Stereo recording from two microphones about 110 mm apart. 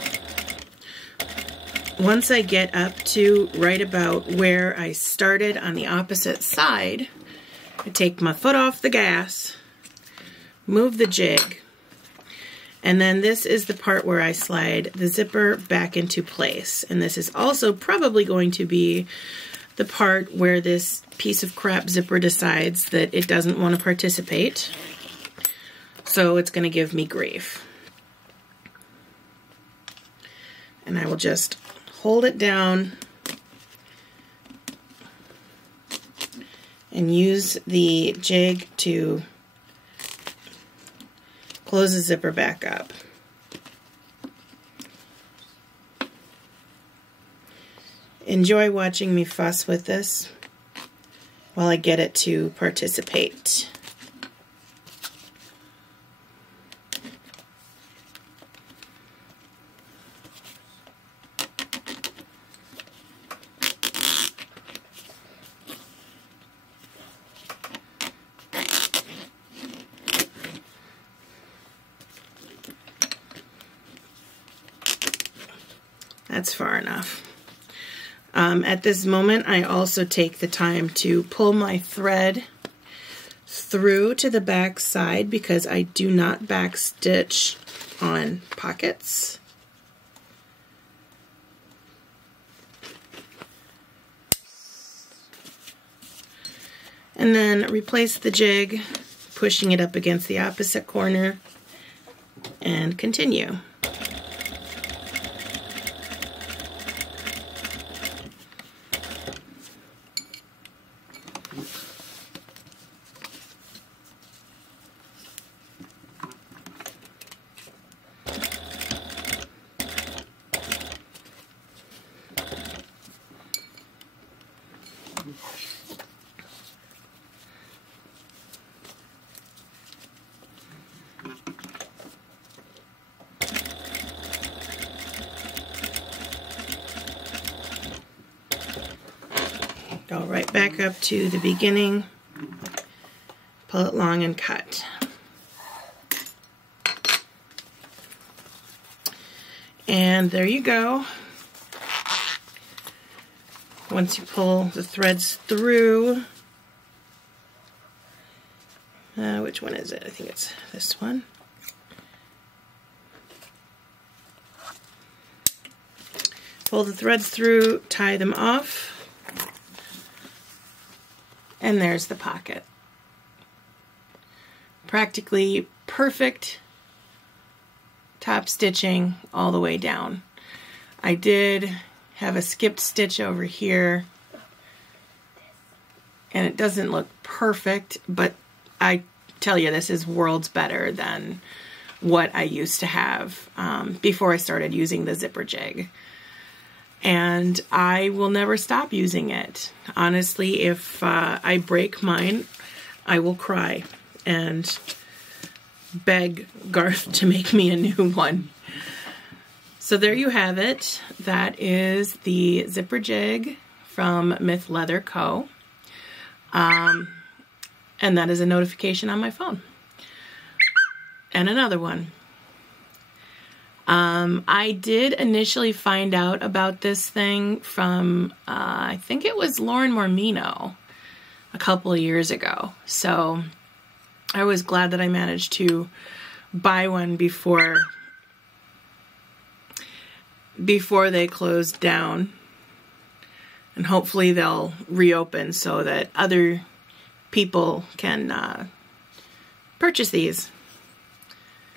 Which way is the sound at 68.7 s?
5° right (ahead or behind).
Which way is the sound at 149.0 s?
5° right (ahead or behind).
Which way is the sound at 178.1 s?
Centre (ahead or behind).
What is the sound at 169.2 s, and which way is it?
Biting, 15° right (ahead or behind).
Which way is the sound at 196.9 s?
Centre (ahead or behind).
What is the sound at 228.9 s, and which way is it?
Speech, centre (ahead or behind).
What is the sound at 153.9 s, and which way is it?
Speech, 5° right (ahead or behind).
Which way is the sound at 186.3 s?
Centre (ahead or behind).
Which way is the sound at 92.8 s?
Centre (ahead or behind).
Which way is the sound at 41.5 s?
Centre (ahead or behind).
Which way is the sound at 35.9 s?
5° right (ahead or behind).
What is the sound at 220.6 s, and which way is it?
Whistle, 20° right (ahead or behind).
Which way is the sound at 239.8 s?
5° right (ahead or behind).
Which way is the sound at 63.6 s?
Centre (ahead or behind).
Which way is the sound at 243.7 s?
Centre (ahead or behind).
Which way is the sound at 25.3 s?
Centre (ahead or behind).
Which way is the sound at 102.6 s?
5° right (ahead or behind).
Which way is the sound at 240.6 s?
Centre (ahead or behind).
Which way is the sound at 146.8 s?
15° left (ahead or behind).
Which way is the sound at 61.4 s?
Centre (ahead or behind).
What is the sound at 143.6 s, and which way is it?
Speech, centre (ahead or behind).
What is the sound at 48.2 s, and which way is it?
Speech, centre (ahead or behind).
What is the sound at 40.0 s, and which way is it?
Crushing, 5° right (ahead or behind).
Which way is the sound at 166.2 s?
5° right (ahead or behind).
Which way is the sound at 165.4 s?
20° right (ahead or behind).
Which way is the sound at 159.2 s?
Centre (ahead or behind).